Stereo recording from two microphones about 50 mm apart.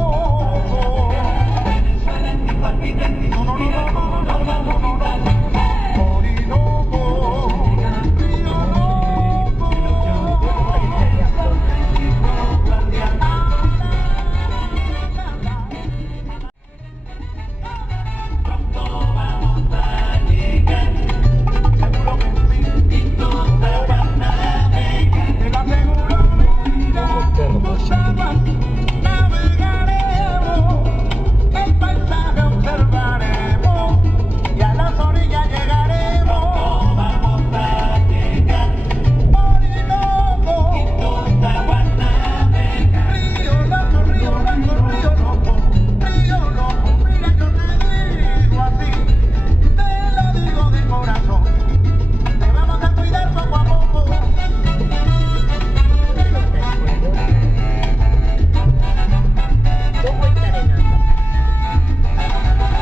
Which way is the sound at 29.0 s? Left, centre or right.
Right.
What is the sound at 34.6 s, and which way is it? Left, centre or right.
Music, right.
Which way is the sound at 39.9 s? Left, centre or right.
Left.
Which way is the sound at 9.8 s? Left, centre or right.
Left.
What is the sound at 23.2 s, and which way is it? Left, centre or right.
Music, left.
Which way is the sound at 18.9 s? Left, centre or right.
Left.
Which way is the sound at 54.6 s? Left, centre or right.
Left.